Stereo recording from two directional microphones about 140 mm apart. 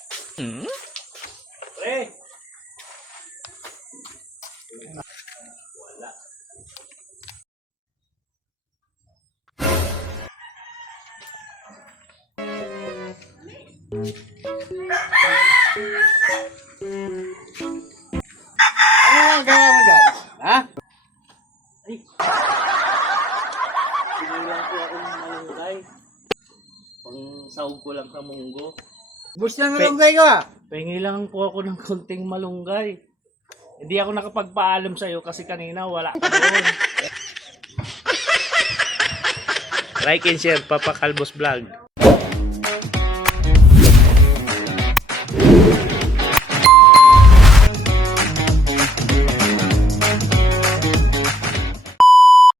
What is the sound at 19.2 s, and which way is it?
Chicken, 15° right (ahead or behind).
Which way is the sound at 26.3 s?
Centre (ahead or behind).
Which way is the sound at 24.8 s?
20° right (ahead or behind).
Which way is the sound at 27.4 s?
25° right (ahead or behind).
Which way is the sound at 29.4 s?
20° right (ahead or behind).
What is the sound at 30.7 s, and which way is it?
Speech, 15° right (ahead or behind).